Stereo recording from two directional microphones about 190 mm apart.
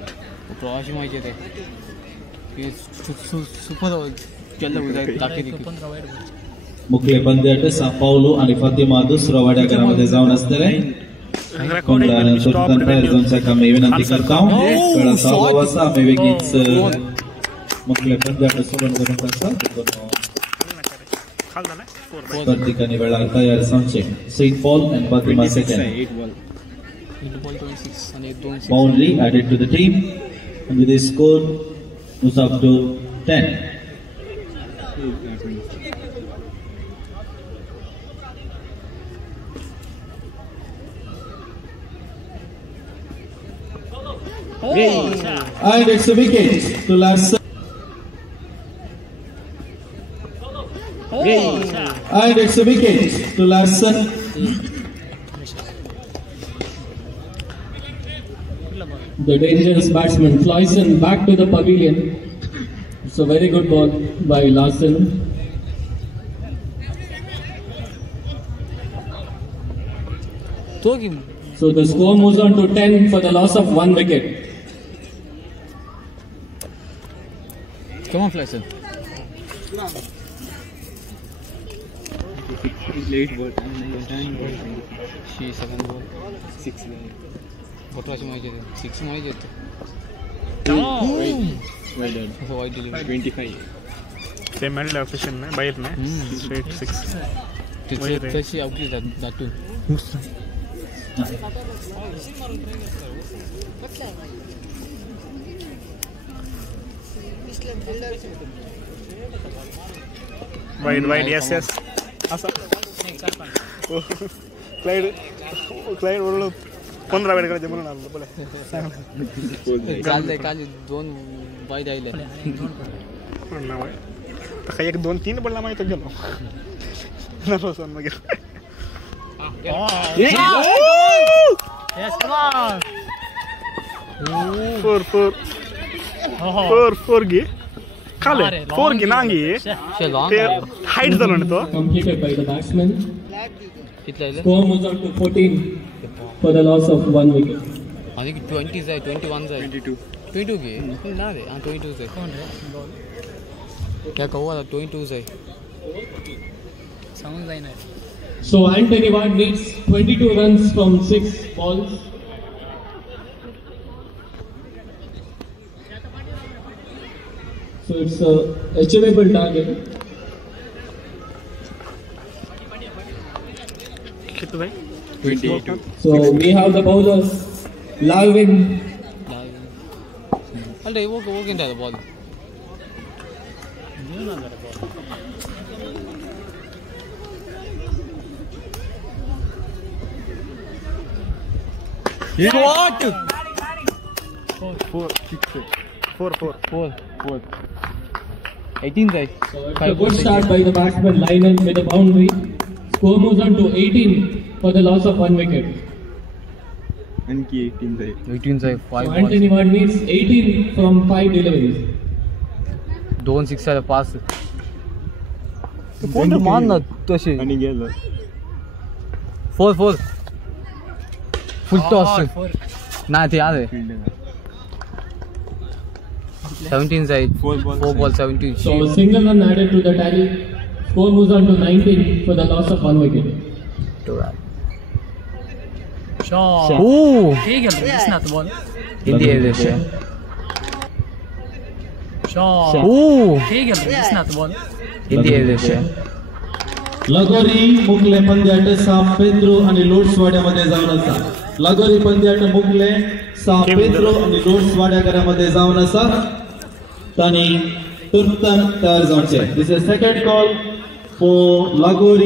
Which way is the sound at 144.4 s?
15° left (ahead or behind).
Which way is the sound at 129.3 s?
50° right (ahead or behind).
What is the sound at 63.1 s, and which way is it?
A man's voice, 35° left (ahead or behind).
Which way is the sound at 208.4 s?
25° left (ahead or behind).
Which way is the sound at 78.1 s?
40° left (ahead or behind).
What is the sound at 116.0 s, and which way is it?
A man's voice, 15° right (ahead or behind).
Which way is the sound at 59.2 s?
35° left (ahead or behind).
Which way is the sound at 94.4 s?
5° right (ahead or behind).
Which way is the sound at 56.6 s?
70° right (ahead or behind).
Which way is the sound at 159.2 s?
Centre (ahead or behind).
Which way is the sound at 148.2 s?
40° left (ahead or behind).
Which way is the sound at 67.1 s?
60° right (ahead or behind).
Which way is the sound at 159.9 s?
15° left (ahead or behind).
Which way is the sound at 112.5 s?
30° left (ahead or behind).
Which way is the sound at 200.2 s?
20° left (ahead or behind).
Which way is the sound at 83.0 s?
50° left (ahead or behind).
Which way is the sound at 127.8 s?
15° right (ahead or behind).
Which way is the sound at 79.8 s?
35° right (ahead or behind).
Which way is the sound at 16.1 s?
5° left (ahead or behind).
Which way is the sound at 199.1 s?
35° left (ahead or behind).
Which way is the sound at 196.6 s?
30° left (ahead or behind).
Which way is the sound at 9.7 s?
35° left (ahead or behind).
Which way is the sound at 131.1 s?
Centre (ahead or behind).